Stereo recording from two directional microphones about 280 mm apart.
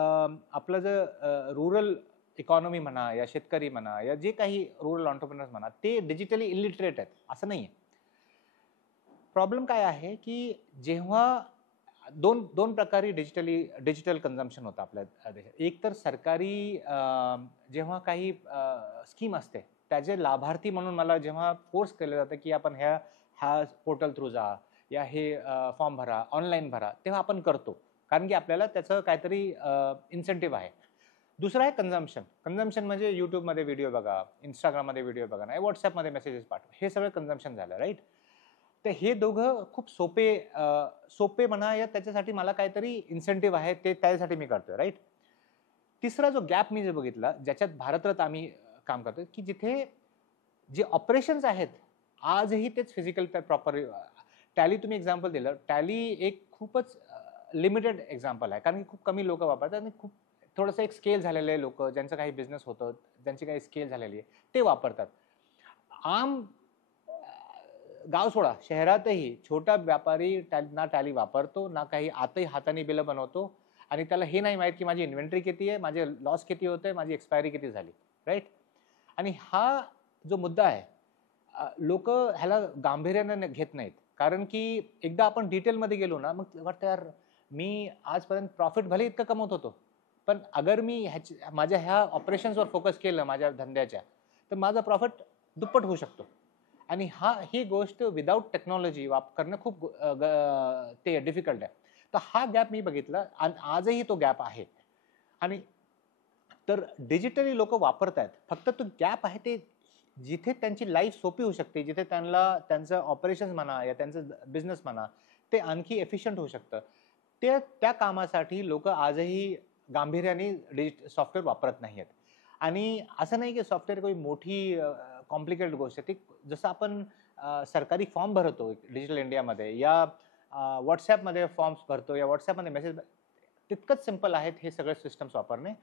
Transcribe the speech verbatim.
आपलं जर rural economy म्हणा या शेतकरी म्हणा या जे काही रुरल ऑन्टरप्रिनर्स म्हणा ते डिजिटली इलिटरेट आहेत असं नाही आहे. प्रॉब्लेम काय आहे की जेव्हा दोन दोन प्रकारे डिजिटली डिजिटल कन्झम्पशन होतं आपल्या देशात. एक तर सरकारी जेव्हा काही स्कीम असते त्याचे लाभार्थी म्हणून मला जेव्हा फोर्स केलं जातं की आपण ह्या ह्या पोर्टल थ्रू जा या हे फॉर्म भरा ऑनलाईन भरा तेव्हा आपण करतो कारण की आपल्याला त्याचं काहीतरी इन्सेंटिव्ह आहे. दुसरं आहे कन्झम्पशन. कन्झम्पशन म्हणजे यूट्यूबमध्ये व्हिडिओ बघा, इंस्टाग्राममध्ये व्हिडिओ बघा नाही, व्हॉट्सॲपमध्ये मेसेजेस पाठवा, हे सगळं कन्झम्पशन झालं राईट. तर हे दोघं खूप सोपे सोपे म्हणा या त्याच्यासाठी मला काहीतरी इन्सेंटिव्ह आहे ते त्यासाठी मी करतोय राईट. तिसरा जो गॅप मी जे बघितला ज्याच्यात भारतरत आम्ही काम करतोय की जिथे जे ऑपरेशन्स आहेत आजही तेच फिजिकल प्रॉपर. टॅली तुम्ही एक्झाम्पल दिलं, टॅली एक खूपच लिमिटेड एक्झाम्पल आहे कारण की खूप कमी लोक वापरतात आणि खूप थोडंसं एक स्केल झालेलं आहे. लोक ज्यांचं काही बिझनेस होतं ज्यांची काही स्केल झालेली आहे ते वापरतात. आम गाव सोडा शहरातही छोटा व्यापारी टॅली ना टॅली वापरतो ना काही आतही हाताने बिलं बनवतो आणि त्याला हे नाही माहीत की माझी इन्व्हेंटरी किती आहे, माझे लॉस किती होते, माझी एक्सपायरी किती झाली राईट. आणि हा जो मुद्दा आहे लोक ह्याला गांभीर्याने घेत नाहीत कारण की एकदा आपण डिटेलमध्ये गेलो ना मग वाटतं यार मी आजपर्यंत प्रॉफिट भले इतकं कमवत होतो पण अगर मी ह्याची माझ्या ह्या ऑपरेशन्सवर फोकस केलं माझ्या धंद्याच्या तर माझा प्रॉफिट दुप्पट होऊ शकतो. आणि हा ही गोष्ट विदाऊट टेक्नॉलॉजी वाप करणं खूप ते डिफिकल्ट आहे. तर हा गॅप मी बघितला आणि आजही तो गॅप आहे. आणि तर डिजिटली लोक वापरत आहेत फक्त तो गॅप आहे ते जिथे त्यांची लाईफ सोपी होऊ शकते, जिथे त्यांना त्यांचं ऑपरेशन्स म्हणा या त्यांचं बिझनेस म्हणा ते आणखी एफिशियंट होऊ शकतं ते त्या कामासाठी लोक आजही गांभीर्याने डिजिट सॉफ्टवेअर वापरत नाही आहेत. आणि असं नाही की सॉफ्टवेअर काही मोठी कॉम्प्लिकेटेड गोष्ट आहे. ती जसं आपण सरकारी फॉर्म भरतो डिजिटल इंडियामध्ये या व्हॉट्सॲपमध्ये फॉर्म्स भरतो या व्हॉट्सॲपमध्ये मेसेज तितकंच सिम्पल आहेत हे सगळे सिस्टम्स वापरणे.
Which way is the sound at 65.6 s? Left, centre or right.
Centre.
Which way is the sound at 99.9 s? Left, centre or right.
Centre.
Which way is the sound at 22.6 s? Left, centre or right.
Centre.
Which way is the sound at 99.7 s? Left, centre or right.
Left.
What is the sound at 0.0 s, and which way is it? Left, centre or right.
Speech, centre.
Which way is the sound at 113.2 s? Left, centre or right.
Centre.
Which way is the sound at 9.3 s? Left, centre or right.
Centre.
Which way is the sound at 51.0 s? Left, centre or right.
Centre.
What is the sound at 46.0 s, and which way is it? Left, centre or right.
A woman's voice, centre.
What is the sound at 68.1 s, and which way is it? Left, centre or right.
A man's voice, centre.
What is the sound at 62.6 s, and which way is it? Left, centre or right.
A woman's voice, centre.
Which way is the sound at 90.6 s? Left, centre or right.
Centre.